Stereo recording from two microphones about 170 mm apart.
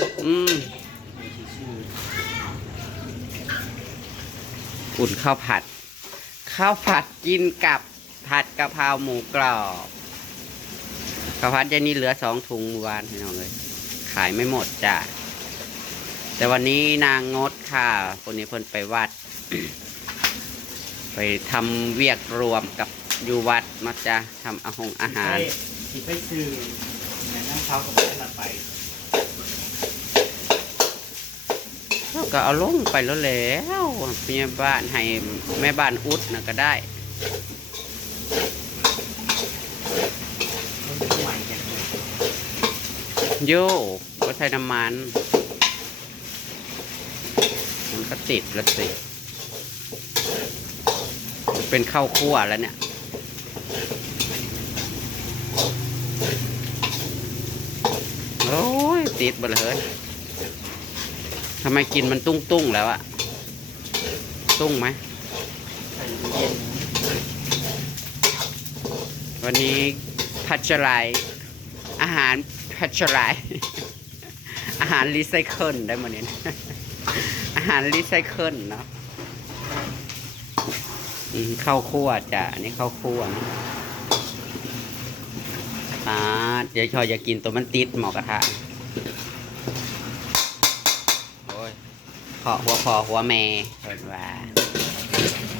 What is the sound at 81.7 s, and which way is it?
Speech, 15° right (ahead or behind).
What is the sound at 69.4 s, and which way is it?
Speech, 5° right (ahead or behind).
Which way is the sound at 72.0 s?
5° right (ahead or behind).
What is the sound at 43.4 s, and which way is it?
Speech, 5° right (ahead or behind).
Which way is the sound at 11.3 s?
5° right (ahead or behind).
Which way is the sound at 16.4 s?
5° right (ahead or behind).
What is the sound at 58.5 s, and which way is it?
Stir, centre (ahead or behind).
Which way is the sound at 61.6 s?
5° right (ahead or behind).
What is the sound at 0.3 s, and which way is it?
Speech, centre (ahead or behind).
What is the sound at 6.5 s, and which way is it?
Speech, 20° right (ahead or behind).